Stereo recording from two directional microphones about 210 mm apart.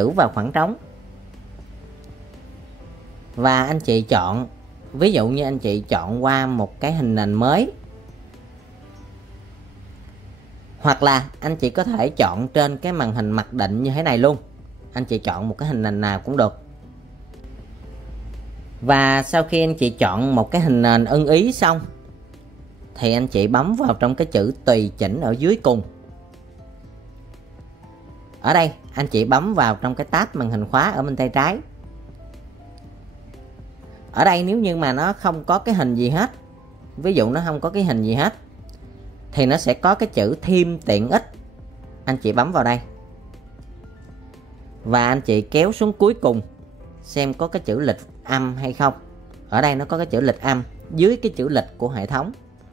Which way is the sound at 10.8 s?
15° right (ahead or behind).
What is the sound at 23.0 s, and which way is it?
Speech, 25° right (ahead or behind).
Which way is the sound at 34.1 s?
15° right (ahead or behind).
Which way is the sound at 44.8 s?
25° right (ahead or behind).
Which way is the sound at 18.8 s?
5° right (ahead or behind).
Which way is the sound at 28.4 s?
20° right (ahead or behind).